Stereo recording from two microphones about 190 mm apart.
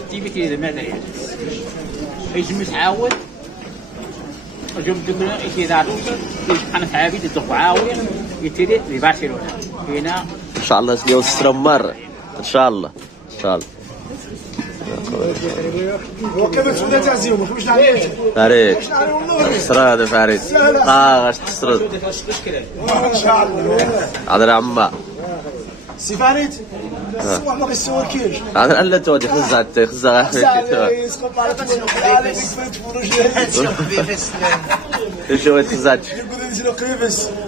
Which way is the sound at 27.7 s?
40° left (ahead or behind).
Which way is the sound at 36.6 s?
45° left (ahead or behind).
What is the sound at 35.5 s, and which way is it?
Speech, 15° right (ahead or behind).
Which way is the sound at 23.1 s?
45° left (ahead or behind).